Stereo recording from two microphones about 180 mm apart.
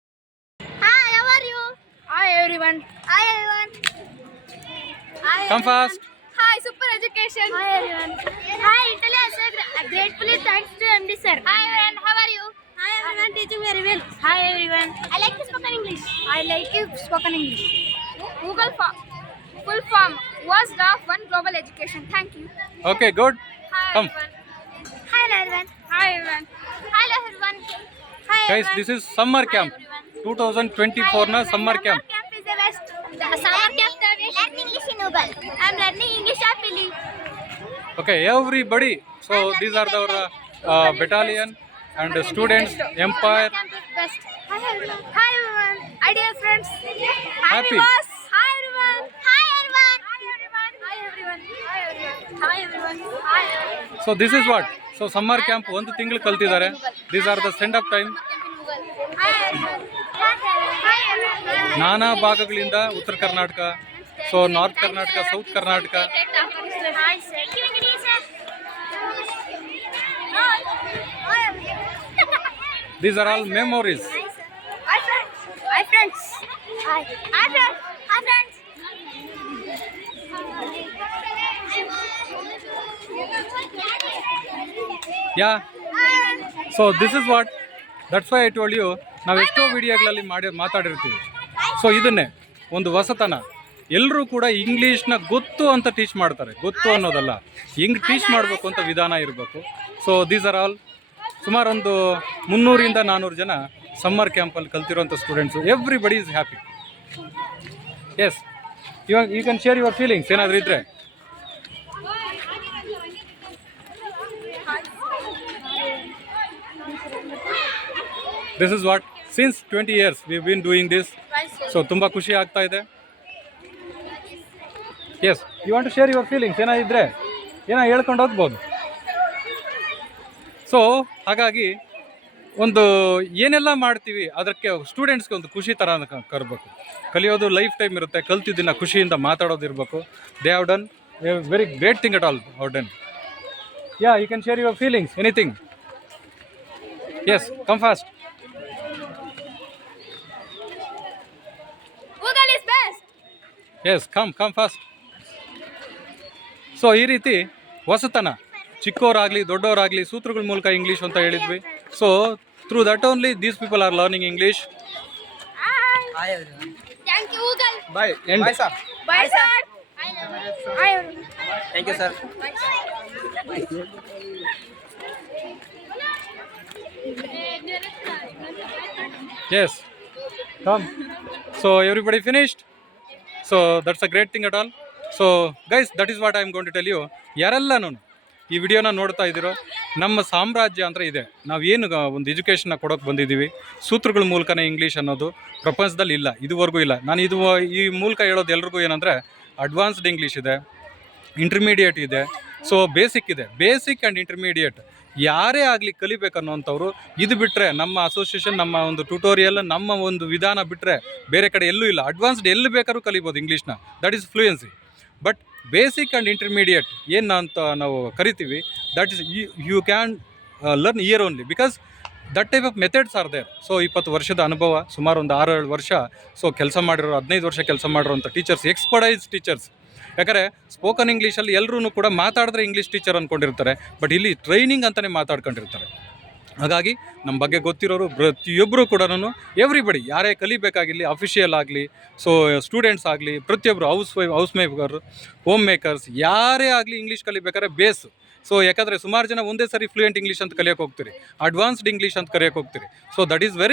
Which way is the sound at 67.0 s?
10° left (ahead or behind).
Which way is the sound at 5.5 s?
5° right (ahead or behind).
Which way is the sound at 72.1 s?
65° left (ahead or behind).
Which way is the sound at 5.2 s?
10° left (ahead or behind).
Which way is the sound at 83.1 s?
40° right (ahead or behind).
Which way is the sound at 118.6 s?
10° right (ahead or behind).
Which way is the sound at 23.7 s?
10° left (ahead or behind).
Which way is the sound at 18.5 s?
15° left (ahead or behind).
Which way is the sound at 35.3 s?
5° left (ahead or behind).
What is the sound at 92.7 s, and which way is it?
A man's voice, 5° right (ahead or behind).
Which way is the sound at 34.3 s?
5° left (ahead or behind).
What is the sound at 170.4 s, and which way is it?
Speech, 5° left (ahead or behind).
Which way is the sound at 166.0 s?
15° left (ahead or behind).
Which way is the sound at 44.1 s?
10° left (ahead or behind).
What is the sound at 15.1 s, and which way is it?
A child's voice, 15° left (ahead or behind).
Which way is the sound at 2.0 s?
20° left (ahead or behind).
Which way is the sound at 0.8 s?
15° left (ahead or behind).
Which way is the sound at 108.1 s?
10° right (ahead or behind).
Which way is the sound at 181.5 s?
5° right (ahead or behind).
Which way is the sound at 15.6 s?
30° left (ahead or behind).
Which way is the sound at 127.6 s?
Centre (ahead or behind).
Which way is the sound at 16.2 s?
10° left (ahead or behind).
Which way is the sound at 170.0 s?
10° left (ahead or behind).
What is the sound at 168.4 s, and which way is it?
Speech, 15° left (ahead or behind).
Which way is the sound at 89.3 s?
10° left (ahead or behind).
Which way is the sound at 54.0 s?
5° right (ahead or behind).